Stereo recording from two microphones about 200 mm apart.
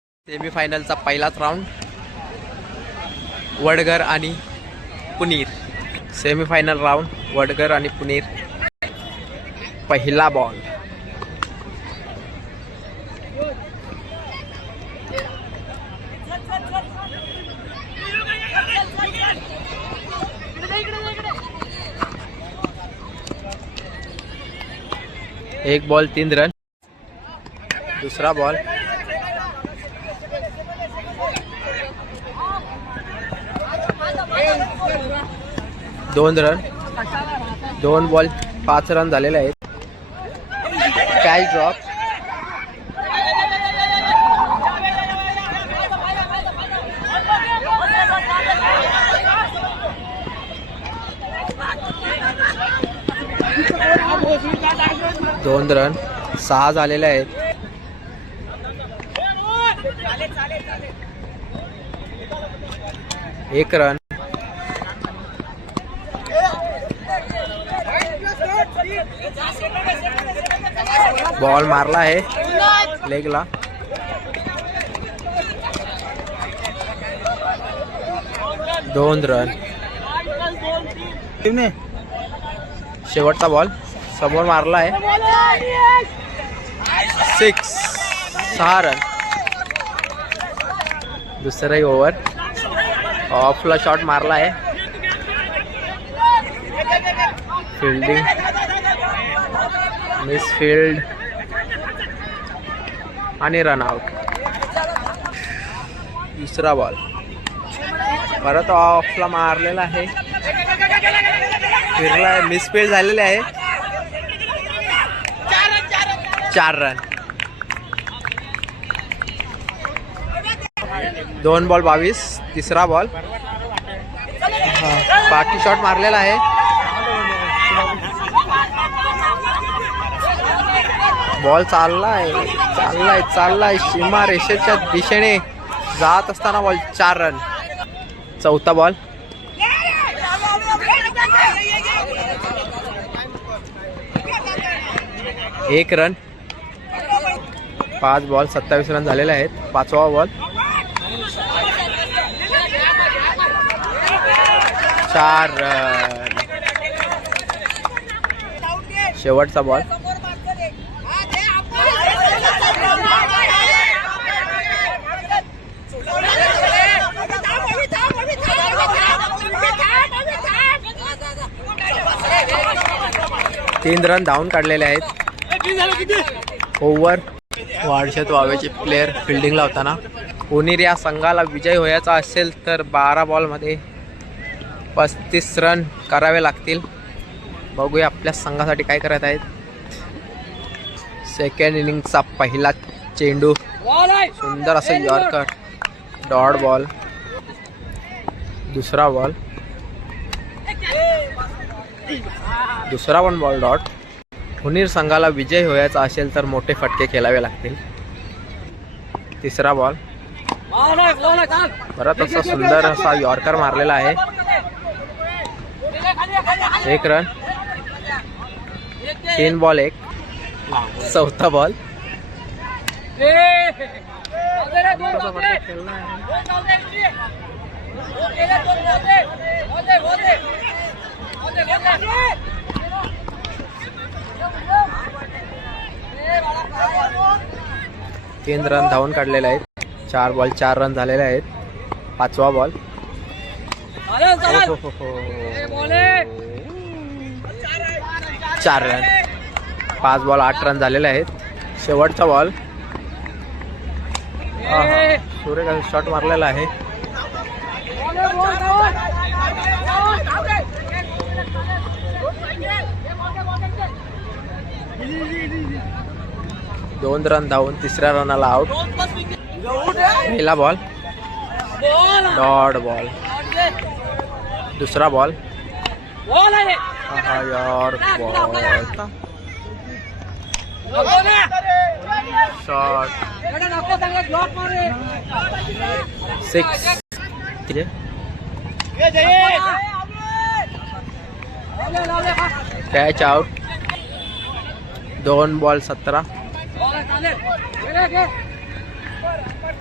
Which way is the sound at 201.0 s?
25° left (ahead or behind).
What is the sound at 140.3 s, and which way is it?
Hubbub, 15° left (ahead or behind).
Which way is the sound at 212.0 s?
5° right (ahead or behind).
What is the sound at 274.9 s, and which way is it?
Speech, 5° right (ahead or behind).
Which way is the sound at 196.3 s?
5° right (ahead or behind).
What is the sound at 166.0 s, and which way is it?
Hubbub, 40° left (ahead or behind).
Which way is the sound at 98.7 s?
55° left (ahead or behind).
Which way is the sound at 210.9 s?
70° left (ahead or behind).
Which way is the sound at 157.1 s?
45° left (ahead or behind).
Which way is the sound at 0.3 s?
Centre (ahead or behind).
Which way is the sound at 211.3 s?
60° left (ahead or behind).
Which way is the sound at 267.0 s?
5° right (ahead or behind).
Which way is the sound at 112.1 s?
Centre (ahead or behind).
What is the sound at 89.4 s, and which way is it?
Run, 50° left (ahead or behind).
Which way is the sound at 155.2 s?
Centre (ahead or behind).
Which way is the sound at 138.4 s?
10° right (ahead or behind).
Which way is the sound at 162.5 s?
40° left (ahead or behind).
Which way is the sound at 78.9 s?
5° right (ahead or behind).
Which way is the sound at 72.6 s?
25° left (ahead or behind).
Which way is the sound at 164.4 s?
45° left (ahead or behind).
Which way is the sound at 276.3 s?
60° left (ahead or behind).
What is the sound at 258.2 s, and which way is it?
Speech, 10° right (ahead or behind).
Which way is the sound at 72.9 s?
Centre (ahead or behind).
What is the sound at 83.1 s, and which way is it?
A man's voice, 5° right (ahead or behind).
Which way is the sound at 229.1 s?
60° left (ahead or behind).